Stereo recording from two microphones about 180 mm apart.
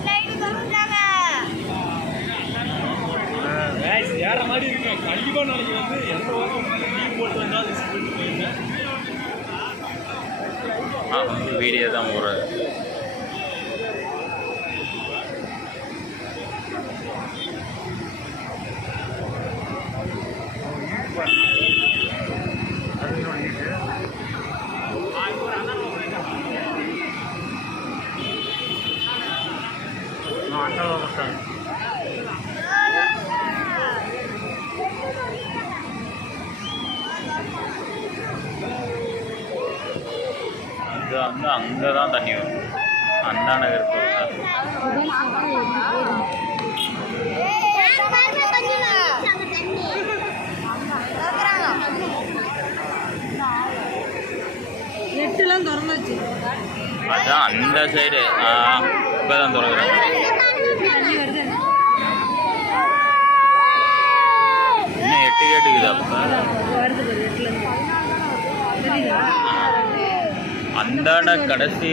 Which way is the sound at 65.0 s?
25° right (ahead or behind).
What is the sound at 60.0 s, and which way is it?
Chatter, 30° left (ahead or behind).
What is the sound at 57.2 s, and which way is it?
Speech, 30° right (ahead or behind).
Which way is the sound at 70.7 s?
Centre (ahead or behind).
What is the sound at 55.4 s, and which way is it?
Chatter, 30° right (ahead or behind).